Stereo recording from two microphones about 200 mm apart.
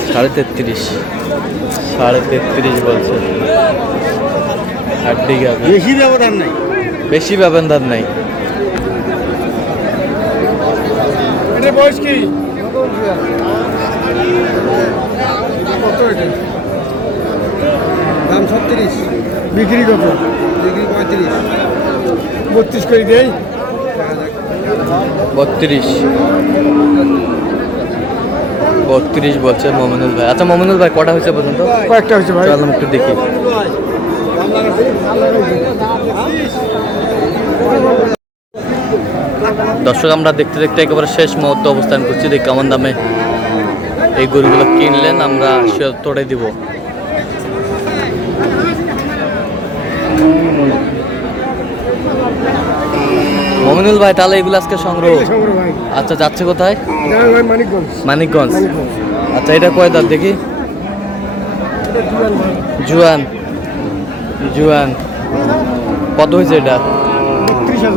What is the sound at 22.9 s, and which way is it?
Speech, 55° left (ahead or behind).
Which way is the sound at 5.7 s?
45° left (ahead or behind).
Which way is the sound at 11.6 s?
45° left (ahead or behind).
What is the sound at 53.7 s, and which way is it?
A man's voice, 5° left (ahead or behind).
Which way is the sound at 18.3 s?
60° left (ahead or behind).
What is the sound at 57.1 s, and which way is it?
Speech, 65° left (ahead or behind).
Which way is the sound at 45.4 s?
Centre (ahead or behind).